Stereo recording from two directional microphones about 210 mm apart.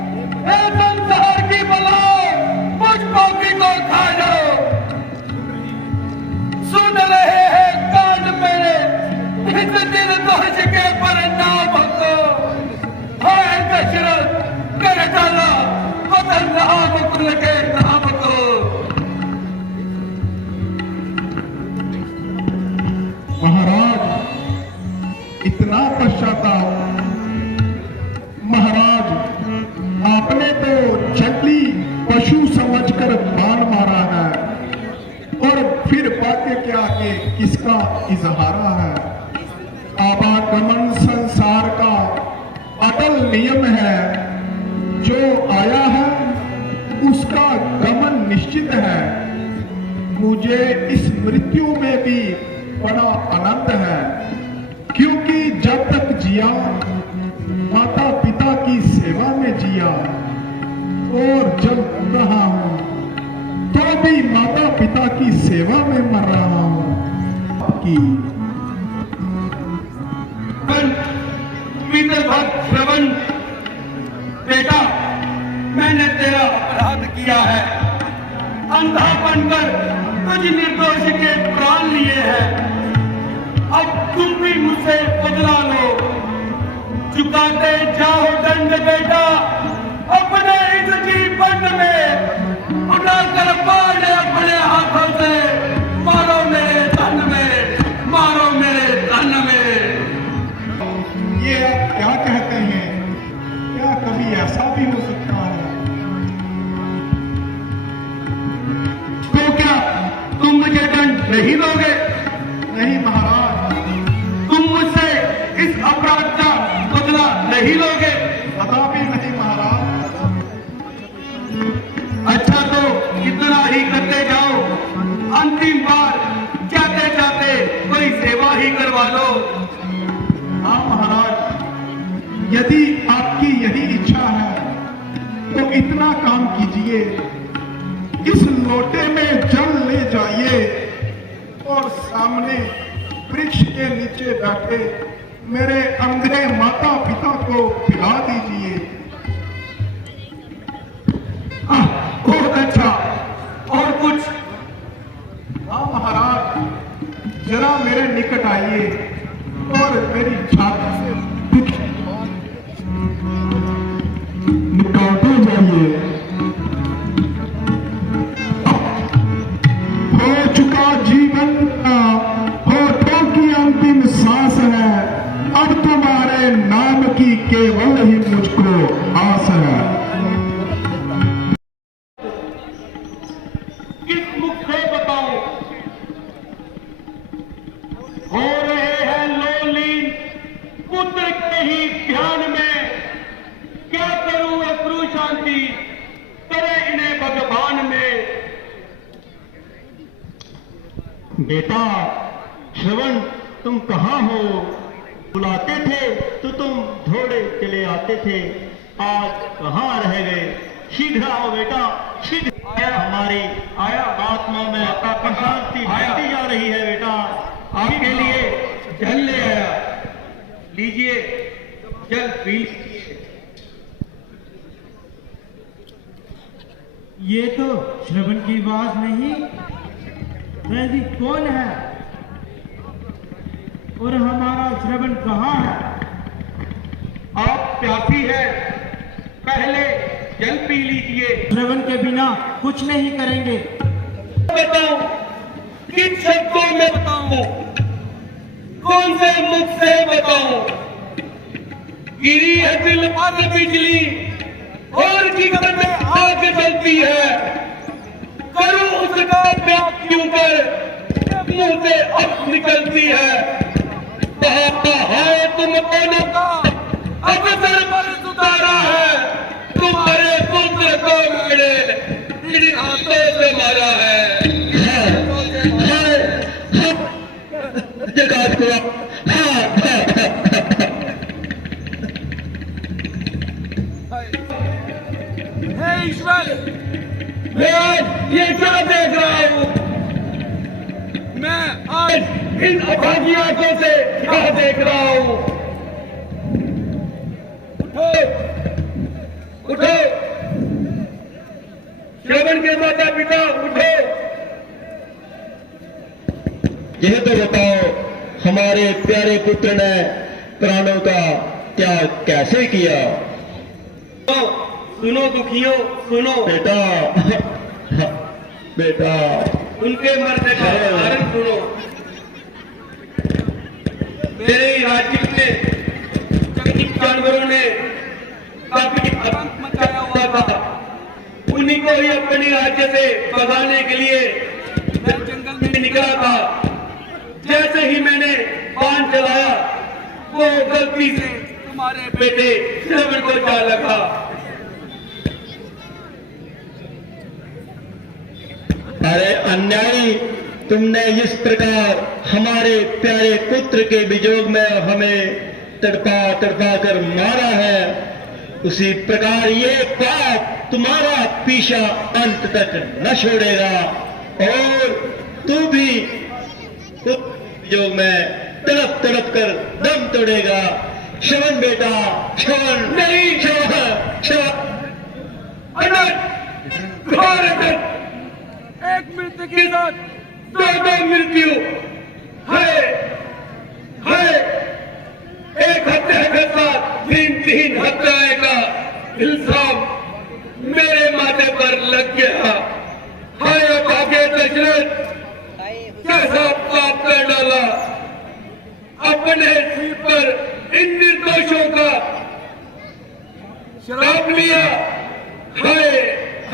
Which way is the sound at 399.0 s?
50° left (ahead or behind).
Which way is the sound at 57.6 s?
45° left (ahead or behind).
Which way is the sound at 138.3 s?
40° left (ahead or behind).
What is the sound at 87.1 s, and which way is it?
A man's voice, 40° left (ahead or behind).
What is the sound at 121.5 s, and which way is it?
Music, 40° left (ahead or behind).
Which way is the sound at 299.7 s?
50° left (ahead or behind).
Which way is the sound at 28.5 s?
45° left (ahead or behind).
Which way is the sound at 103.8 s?
40° left (ahead or behind).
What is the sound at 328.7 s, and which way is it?
A man's voice, 50° left (ahead or behind).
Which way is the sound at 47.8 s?
45° left (ahead or behind).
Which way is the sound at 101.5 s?
40° left (ahead or behind).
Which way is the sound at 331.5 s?
50° left (ahead or behind).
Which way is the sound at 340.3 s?
50° left (ahead or behind).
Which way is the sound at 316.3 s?
45° left (ahead or behind).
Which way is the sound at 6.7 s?
45° left (ahead or behind).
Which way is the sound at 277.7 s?
50° left (ahead or behind).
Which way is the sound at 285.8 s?
Centre (ahead or behind).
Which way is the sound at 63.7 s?
45° left (ahead or behind).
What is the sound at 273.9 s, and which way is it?
Music, 50° left (ahead or behind).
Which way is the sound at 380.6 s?
45° left (ahead or behind).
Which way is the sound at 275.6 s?
50° left (ahead or behind).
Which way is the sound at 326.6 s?
50° left (ahead or behind).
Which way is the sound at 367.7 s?
45° left (ahead or behind).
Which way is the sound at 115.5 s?
40° left (ahead or behind).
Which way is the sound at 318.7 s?
50° left (ahead or behind).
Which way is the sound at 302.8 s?
45° left (ahead or behind).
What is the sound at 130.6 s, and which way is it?
Music, 40° left (ahead or behind).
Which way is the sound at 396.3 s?
50° left (ahead or behind).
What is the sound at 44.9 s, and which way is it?
Music, 50° left (ahead or behind).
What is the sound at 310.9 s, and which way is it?
A man's voice, 50° left (ahead or behind).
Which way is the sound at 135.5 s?
40° left (ahead or behind).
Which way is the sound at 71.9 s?
40° left (ahead or behind).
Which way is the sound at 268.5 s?
50° left (ahead or behind).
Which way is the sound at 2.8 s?
45° left (ahead or behind).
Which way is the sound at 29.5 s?
45° left (ahead or behind).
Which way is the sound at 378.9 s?
Centre (ahead or behind).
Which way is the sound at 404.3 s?
50° left (ahead or behind).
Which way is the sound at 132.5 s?
40° left (ahead or behind).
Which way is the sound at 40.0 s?
45° left (ahead or behind).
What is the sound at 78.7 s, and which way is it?
A man's voice, 40° left (ahead or behind).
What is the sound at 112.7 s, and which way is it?
Music, 40° left (ahead or behind).